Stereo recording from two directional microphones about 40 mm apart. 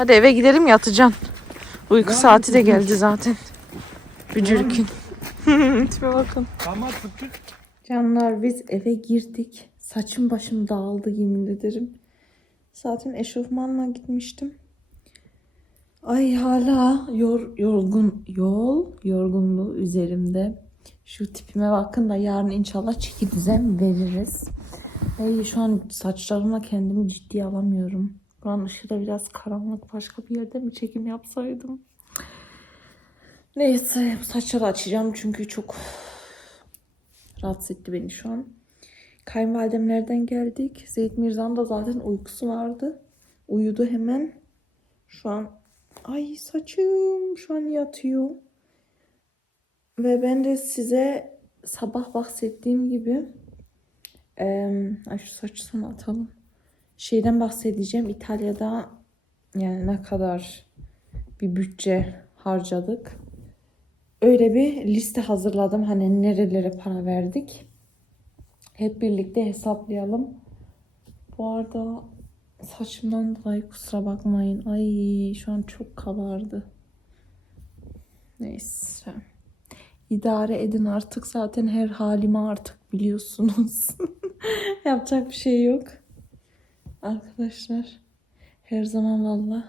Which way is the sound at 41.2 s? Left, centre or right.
Left.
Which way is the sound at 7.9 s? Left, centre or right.
Left.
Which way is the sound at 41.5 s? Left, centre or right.
Left.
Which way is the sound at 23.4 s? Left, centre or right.
Left.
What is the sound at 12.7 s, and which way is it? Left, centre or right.
Speech, centre.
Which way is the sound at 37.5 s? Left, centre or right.
Left.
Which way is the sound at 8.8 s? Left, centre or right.
Left.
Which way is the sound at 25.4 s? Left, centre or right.
Left.